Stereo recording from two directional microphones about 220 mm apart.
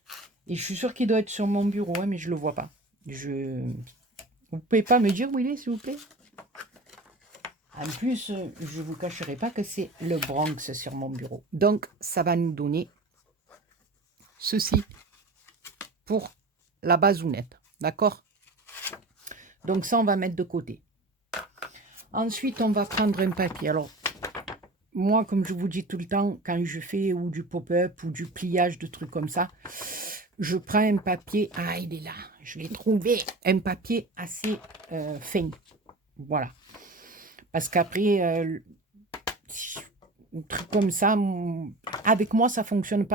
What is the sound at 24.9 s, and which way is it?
Speech, 40° right (ahead or behind).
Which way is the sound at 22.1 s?
40° right (ahead or behind).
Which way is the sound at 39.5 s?
35° right (ahead or behind).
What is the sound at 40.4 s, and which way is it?
Speech, 40° right (ahead or behind).